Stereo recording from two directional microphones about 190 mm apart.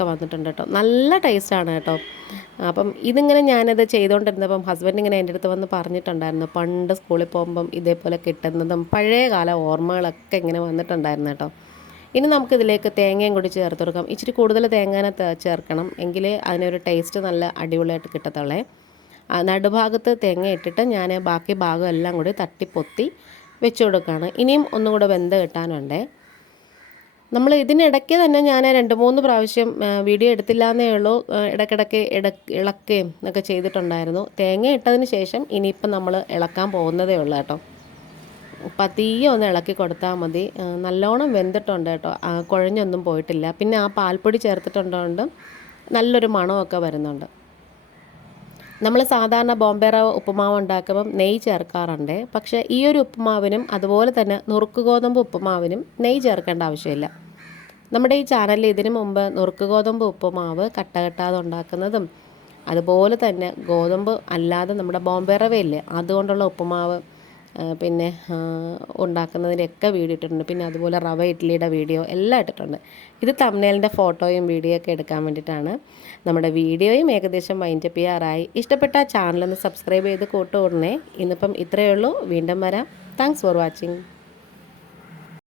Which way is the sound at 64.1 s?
35° left (ahead or behind).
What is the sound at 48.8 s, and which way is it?
Speech, 35° left (ahead or behind).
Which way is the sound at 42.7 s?
35° left (ahead or behind).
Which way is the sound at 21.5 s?
35° left (ahead or behind).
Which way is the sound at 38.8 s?
35° left (ahead or behind).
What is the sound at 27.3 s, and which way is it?
Speech, 35° left (ahead or behind).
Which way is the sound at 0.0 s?
35° left (ahead or behind).